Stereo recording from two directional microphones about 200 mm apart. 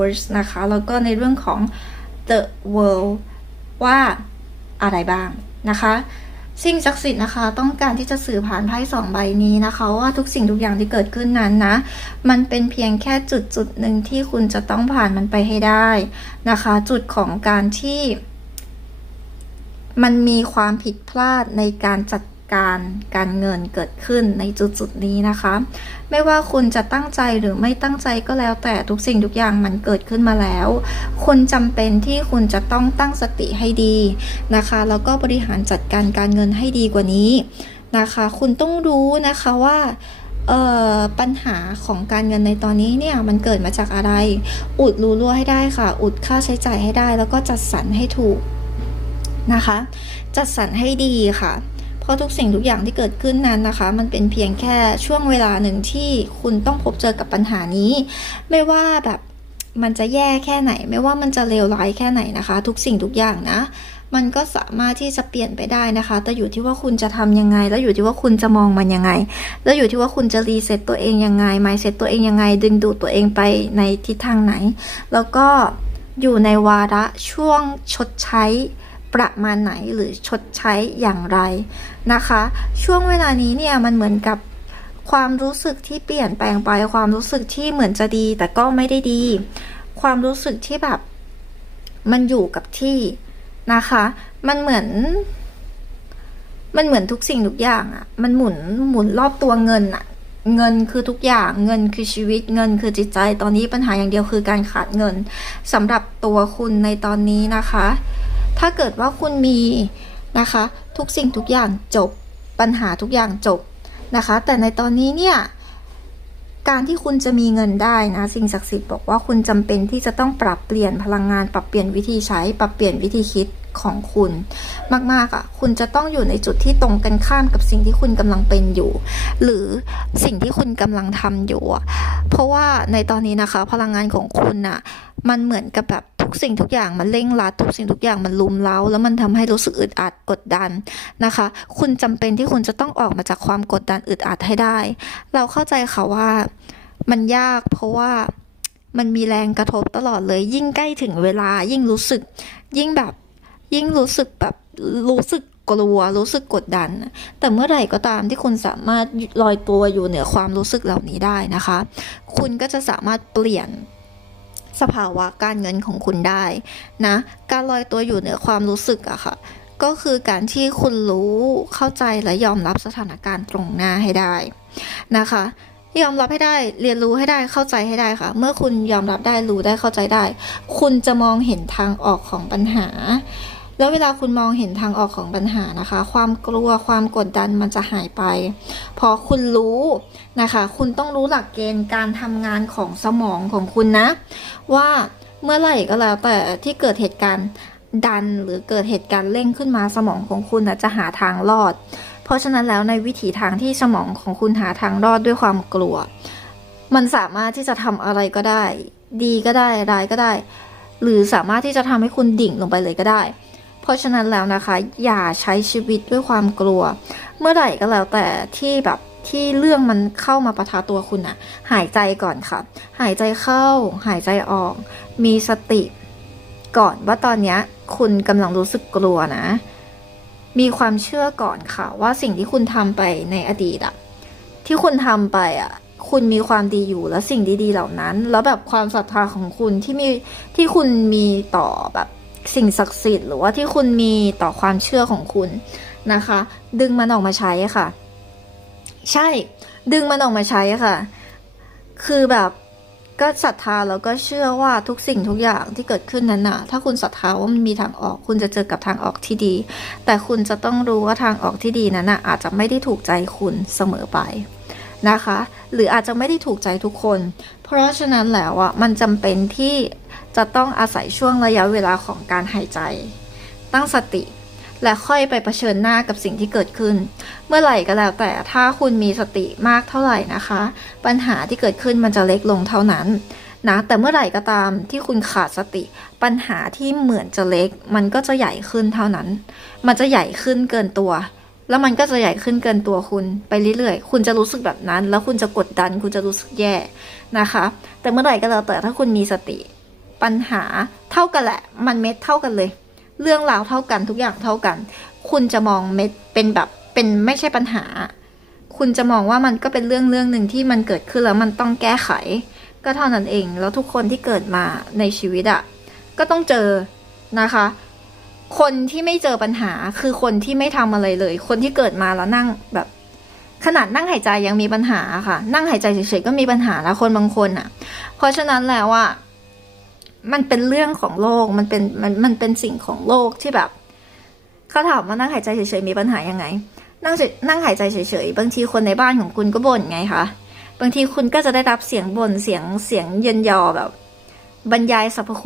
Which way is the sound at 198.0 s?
35° left (ahead or behind).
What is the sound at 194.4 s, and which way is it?
A woman's voice, 25° left (ahead or behind).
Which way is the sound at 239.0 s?
15° left (ahead or behind).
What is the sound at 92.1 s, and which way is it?
A woman's voice, 20° left (ahead or behind).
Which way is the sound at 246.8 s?
15° left (ahead or behind).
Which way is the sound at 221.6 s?
10° left (ahead or behind).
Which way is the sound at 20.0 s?
10° left (ahead or behind).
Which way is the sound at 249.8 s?
15° left (ahead or behind).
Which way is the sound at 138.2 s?
40° left (ahead or behind).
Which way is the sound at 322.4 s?
10° right (ahead or behind).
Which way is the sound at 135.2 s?
40° left (ahead or behind).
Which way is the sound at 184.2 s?
30° left (ahead or behind).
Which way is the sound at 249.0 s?
25° left (ahead or behind).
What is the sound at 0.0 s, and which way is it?
Speech, 5° right (ahead or behind).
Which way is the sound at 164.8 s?
35° left (ahead or behind).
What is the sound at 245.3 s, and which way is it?
Speech, 40° left (ahead or behind).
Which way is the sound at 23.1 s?
10° left (ahead or behind).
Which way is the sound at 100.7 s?
5° right (ahead or behind).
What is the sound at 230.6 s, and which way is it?
A woman's voice, 10° left (ahead or behind).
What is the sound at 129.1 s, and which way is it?
A woman's voice, 40° left (ahead or behind).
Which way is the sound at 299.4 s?
5° right (ahead or behind).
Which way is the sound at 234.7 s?
10° left (ahead or behind).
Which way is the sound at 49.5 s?
25° left (ahead or behind).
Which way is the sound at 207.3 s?
15° left (ahead or behind).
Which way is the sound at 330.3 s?
5° right (ahead or behind).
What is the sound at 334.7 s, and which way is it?
A woman's voice, 10° right (ahead or behind).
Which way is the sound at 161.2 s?
50° left (ahead or behind).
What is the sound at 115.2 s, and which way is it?
A child's voice, 20° left (ahead or behind).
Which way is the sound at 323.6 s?
10° right (ahead or behind).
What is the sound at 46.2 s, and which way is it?
A woman's voice, 25° left (ahead or behind).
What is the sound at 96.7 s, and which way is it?
A woman's voice, 10° left (ahead or behind).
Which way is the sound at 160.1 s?
40° left (ahead or behind).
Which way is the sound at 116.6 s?
15° left (ahead or behind).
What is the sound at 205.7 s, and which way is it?
A woman's voice, 20° left (ahead or behind).